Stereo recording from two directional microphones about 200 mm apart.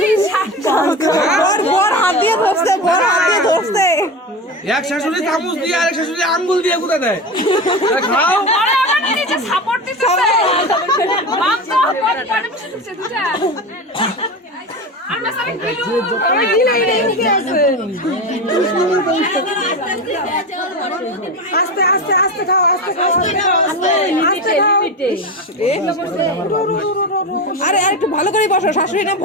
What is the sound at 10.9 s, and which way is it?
Chatter, 20° left (ahead or behind).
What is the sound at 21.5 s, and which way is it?
Speech, 50° left (ahead or behind).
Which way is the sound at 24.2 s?
55° left (ahead or behind).